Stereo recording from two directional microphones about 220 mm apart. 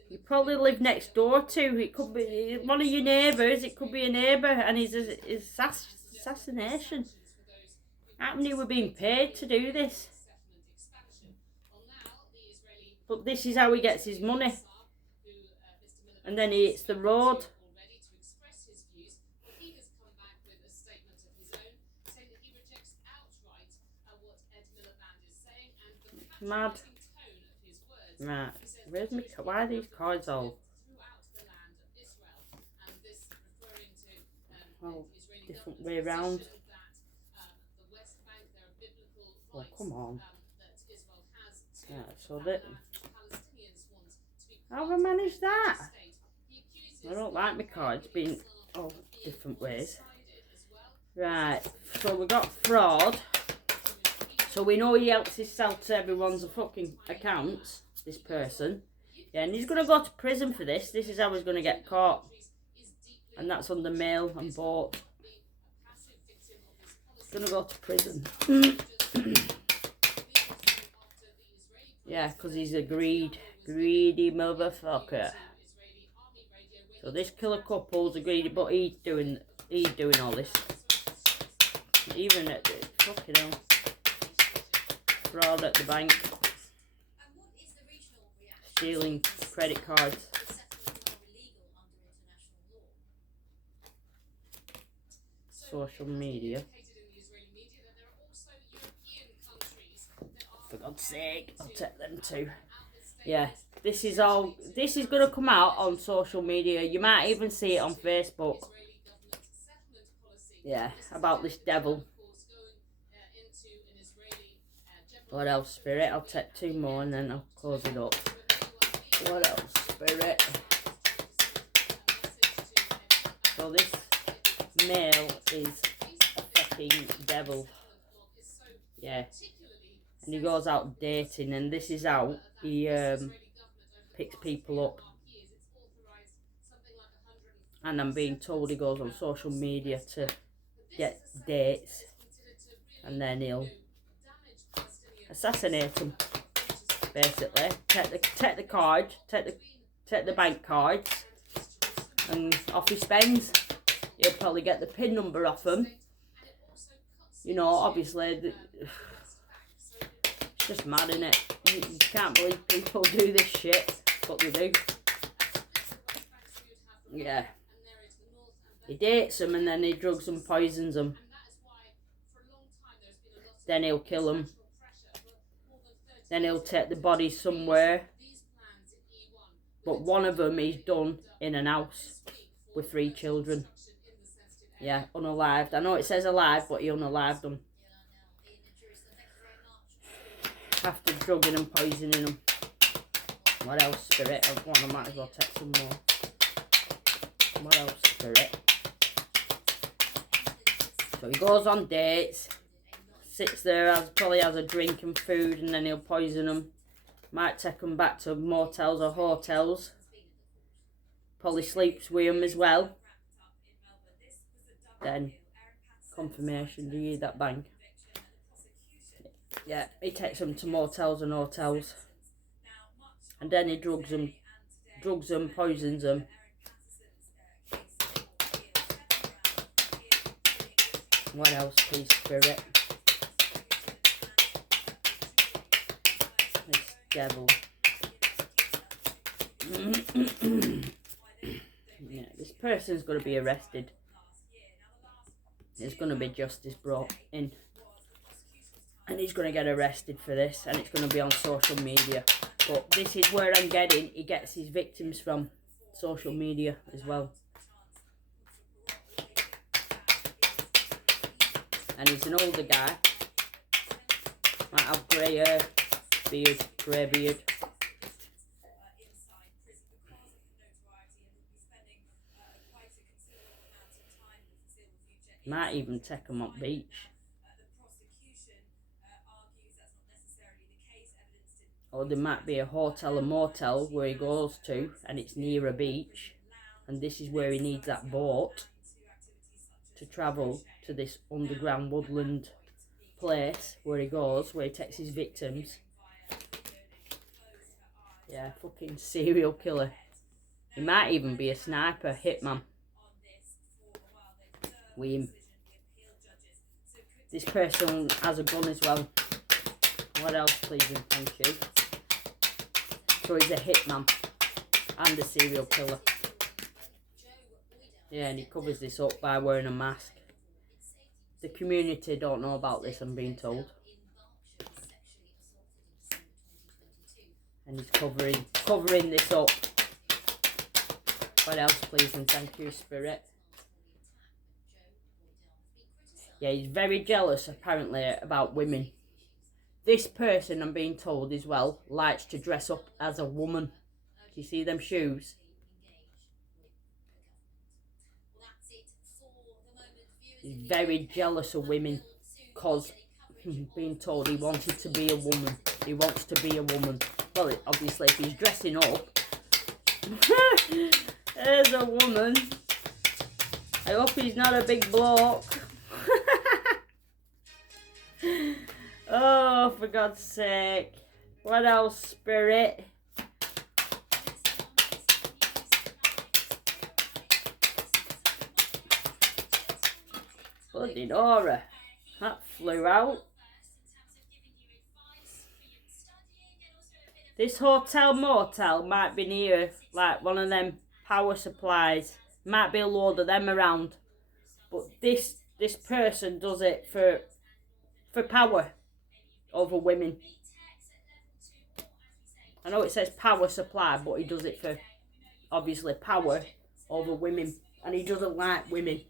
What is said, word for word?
you probably live next door to. It could be one of your neighbours, it could be a neighbour, and it's, it's assassination. How many were being paid to do this? But this is how he gets his money. And then he hits the road. Mad. Right, where's my, why are these cards all? Oh, different way around. Oh, come on. Right, so that. How have I managed that? I don't like my cards being all different ways. Right, so we got fraud. So we know he helps himself to everyone's fucking accounts, this person. Yeah, and he's going to go to prison for this. This is how he's going to get caught. And that's under mail and bought. He's going to go to prison. Yeah, because he's a greed, greedy motherfucker. So this killer couple's a greedy, but he's doing, he's doing all this. Even at the, fucking hell. Fraud at the bank, stealing credit cards. Social media. For God's sake, I'll take them too. Yeah, this is all. This is going to come out on social media. You might even see it on Facebook. Yeah, about this devil. What else, Spirit? I'll take two more and then I'll close it up. What else, Spirit? So this male is a fucking devil. Yeah. And he goes out dating, and this is how he um, picks people up. And I'm being told he goes on social media to get dates. And then he'll assassinate them, basically. Take the take the card, take the take the bank cards, and off he spends. He'll probably get the PIN number off them. You know, obviously, the, it's just mad, innit? You, you can't believe people do this shit, but they do. Yeah. He dates them and then he drugs them, poisons them. Then he'll kill them. Then he'll take the body somewhere. But one of them he's done in an house with three children. Yeah, unalived. I know it says alive, but he unalived them. After drugging and poisoning them. What else, Spirit? I want to might as well take some more. What else, Spirit? So he goes on dates. Sits there, has, probably has a drink and food, and then he'll poison them. Might take them back to motels or hotels. Polly sleeps with him as well. Then, confirmation, do you hear that bang? Yeah, he takes them to motels and hotels. And then he drugs them, drugs them, poisons them. What else, please, spirit? This devil. Yeah, this person's going to be arrested. There's going to be justice brought in. And he's going to get arrested for this. And it's going to be on social media. But this is where I'm getting. He gets his victims from social media as well. And he's an older guy. Might have grey hair, beard, grey beard. Might even take him up beach. Or there might be a hotel or motel where he goes to and it's near a beach. And this is where he needs that boat to travel to this underground woodland place where he goes, where he takes his victims. Yeah, fucking serial killer. He might even be a sniper, hitman. With him. This person has a gun as well. What else, please and thank you. So he's a hitman and a serial killer. Yeah, and he covers this up by wearing a mask. The community don't know about this, I'm being told. And he's covering covering this up. What else, please and thank you, Spirit. Yeah, he's very jealous, apparently, about women. This person, I'm being told as well, likes to dress up as a woman. Do you see them shoes? He's very jealous of women because being told he wanted to be a woman. He wants to be a woman. Well, obviously, if he's dressing up as a woman, I hope he's not a big bloke. Oh, for God's sake. What else, Spirit? Bloody Nora. That flew out. This hotel motel might be near, like, one of them power supplies. Might be a load of them around. But this this person does it for for power over women. I know it says power supply, but he does it for, obviously, power over women. And he doesn't like women.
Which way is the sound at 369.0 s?
10° left (ahead or behind).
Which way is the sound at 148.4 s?
5° left (ahead or behind).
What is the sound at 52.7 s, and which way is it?
Speech, 5° left (ahead or behind).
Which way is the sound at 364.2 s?
5° left (ahead or behind).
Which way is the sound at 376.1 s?
30° right (ahead or behind).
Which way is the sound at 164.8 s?
35° right (ahead or behind).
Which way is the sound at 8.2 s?
Centre (ahead or behind).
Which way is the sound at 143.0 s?
5° left (ahead or behind).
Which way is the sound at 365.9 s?
5° left (ahead or behind).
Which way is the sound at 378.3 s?
35° right (ahead or behind).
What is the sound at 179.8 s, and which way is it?
Speech, 5° left (ahead or behind).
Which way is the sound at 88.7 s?
30° right (ahead or behind).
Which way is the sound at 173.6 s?
5° left (ahead or behind).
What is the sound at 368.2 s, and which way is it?
Music, 5° left (ahead or behind).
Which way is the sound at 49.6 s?
10° left (ahead or behind).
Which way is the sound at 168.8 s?
5° left (ahead or behind).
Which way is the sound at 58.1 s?
10° left (ahead or behind).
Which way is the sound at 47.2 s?
10° left (ahead or behind).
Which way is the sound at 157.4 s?
10° left (ahead or behind).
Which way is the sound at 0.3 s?
5° left (ahead or behind).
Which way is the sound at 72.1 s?
5° left (ahead or behind).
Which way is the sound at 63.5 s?
5° left (ahead or behind).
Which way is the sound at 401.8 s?
30° right (ahead or behind).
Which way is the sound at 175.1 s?
30° right (ahead or behind).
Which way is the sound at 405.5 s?
10° left (ahead or behind).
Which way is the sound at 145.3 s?
5° left (ahead or behind).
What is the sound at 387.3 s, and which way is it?
Speech, 5° left (ahead or behind).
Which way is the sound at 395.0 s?
5° left (ahead or behind).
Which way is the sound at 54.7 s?
5° left (ahead or behind).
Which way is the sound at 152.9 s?
10° left (ahead or behind).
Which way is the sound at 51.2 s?
5° left (ahead or behind).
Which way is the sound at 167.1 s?
5° left (ahead or behind).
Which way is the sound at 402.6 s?
10° left (ahead or behind).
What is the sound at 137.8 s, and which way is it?
Speech, 5° left (ahead or behind).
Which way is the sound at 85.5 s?
Centre (ahead or behind).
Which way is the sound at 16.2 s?
5° left (ahead or behind).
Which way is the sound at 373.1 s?
30° right (ahead or behind).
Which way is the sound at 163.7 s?
5° left (ahead or behind).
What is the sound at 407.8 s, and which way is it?
Speech, 10° left (ahead or behind).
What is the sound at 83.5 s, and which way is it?
Tap, 30° right (ahead or behind).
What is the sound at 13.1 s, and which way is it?
Speech, 5° left (ahead or behind).